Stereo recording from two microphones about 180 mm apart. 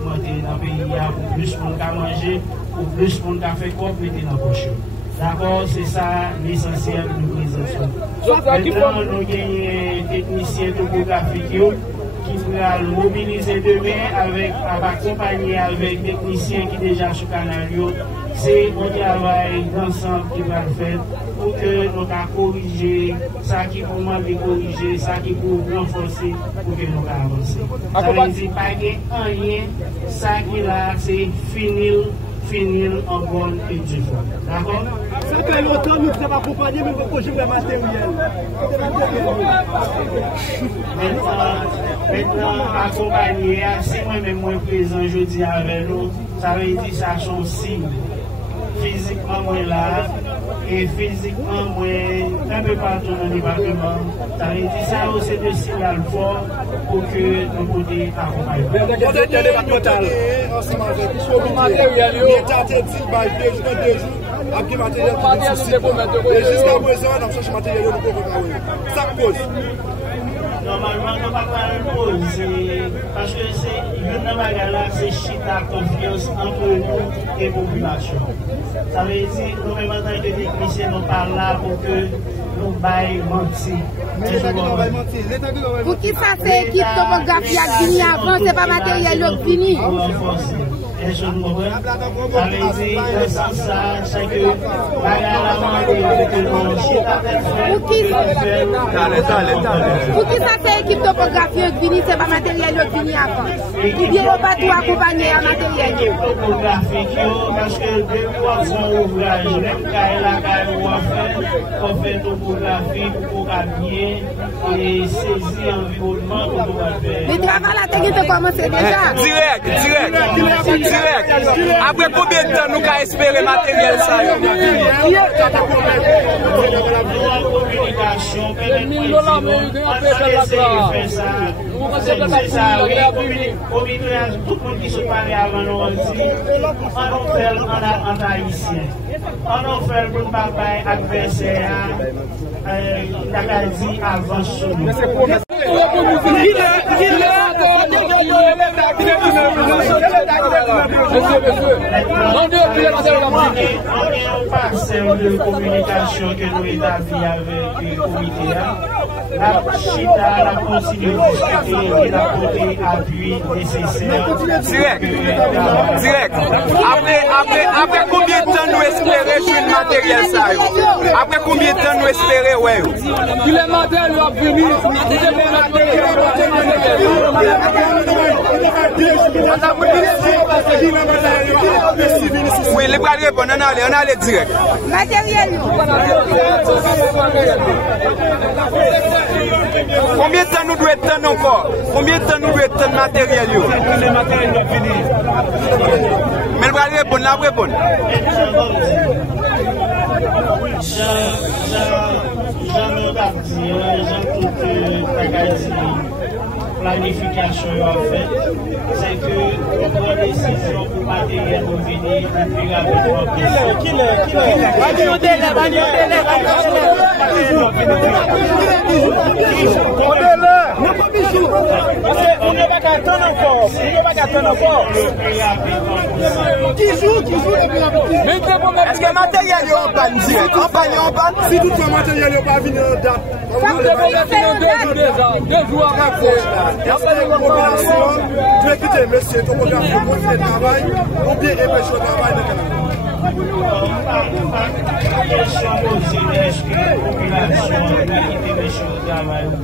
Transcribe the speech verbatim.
Monter dans le pays, pour plus de monde à manger, pour plus de monde à faire quoi, mettez dans la poche. D'accord, c'est ça l'essentiel de nous présenter. Maintenant, nous avons des techniciens topographiques qui vont mobiliser demain avec, accompagner avec des techniciens qui sont déjà sur le canal. C'est un travail d'ensemble qui va le faire pour que nous puissions corriger ça qui pour demander corriger, ça qui pour renforcer pour que nous puissions avancer. Ça veut dire pas rien, ça qui là, c'est finir. Finir en bonne et due forme. D'accord? C'est que longtemps nous sommes accompagnés, mais pour jouer le matériel. Maintenant, accompagner, si moi-même moi présent jeudi avec nous, ça veut dire que ça change signe. Physiquement, moi là, et physiquement, moi, un peu partout dans le département, ça veut dire que ça aussi de signal fort pour que nous puissions accompagner. Ensemble avec le matériel, l'État a dit deux jours, deux jours, après le matériel qui est souci. Et jusqu'à présent, on a cherché le matériel de nous. Ça cause. Normalement, nous ne pouvons pas poser parce que c'est chita confiance entre nous et la population. Ça veut dire que nous-mêmes, en tant que techniciens, nous parlons là pour que nous baillons mentir. Mais l'État qui va mentir. Pour qui ça fait équipe topographie à venir avant, ce n'est pas matériel qui vient. Est-ce que vous comprenez? Ça veut dire que sans ça, c'est que pour qui ça fait équipe topographie qui vient, ce n'est pas matériel qui vient avant. Ou bien on va tout accompagner en matériel. L'équipe topographique, parce que deux trois sont ouvrages, même quand elle a on fait topographie pour bien et saisir l'environnement pour pouvoir faire. Le travail a commencé déjà. Direct, direct. Après combien de temps nous avons espéré matériel ça? La communication, c'est ça, tout le monde qui se parlait avant nous, on fait en haïtien. On fait pour ne pas faire adversaire, on dit avant sur nous. On est un parcelle de communication que nous établis avec le comité. La chita, la continue de discuter et la côté appui nécessaire. Direct. Direct. Après, après, après combien de temps nous espérons jouer le matériel ça? Après combien de temps nous espérons, ouais? Il est matériel va venir. Oui, les bras répondent, on allait, on allait direct. Matériel. Combien de temps nous devons attendre encore? Combien de temps nous devons attendre matériel? Le matériel doit venir. Mais le bras répondent, la répondent. Planification en fait, c'est que nous prenons des décisions pour matériel revenir le plus rapidement possible. Est-ce que le matériel est en panne direct? En panne, en panne? Si tout le matériel n'est pas venu en date, deux jours après, la population doit quitter monsieur, comme on a fait le travail, ou bien empêcher le travail de Canada.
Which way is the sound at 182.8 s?
Centre (ahead or behind).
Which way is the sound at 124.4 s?
40° left (ahead or behind).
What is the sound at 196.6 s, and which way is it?
A man's voice, centre (ahead or behind).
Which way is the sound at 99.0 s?
Centre (ahead or behind).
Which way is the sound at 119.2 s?
10° right (ahead or behind).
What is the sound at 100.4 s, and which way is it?
Speech, 25° left (ahead or behind).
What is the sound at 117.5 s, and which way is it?
Speech, 20° left (ahead or behind).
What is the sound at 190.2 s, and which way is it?
A man's voice, 5° right (ahead or behind).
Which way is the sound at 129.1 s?
30° right (ahead or behind).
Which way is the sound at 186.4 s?
40° left (ahead or behind).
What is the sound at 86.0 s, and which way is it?
Speech, 25° left (ahead or behind).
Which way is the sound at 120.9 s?
10° right (ahead or behind).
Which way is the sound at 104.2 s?
15° left (ahead or behind).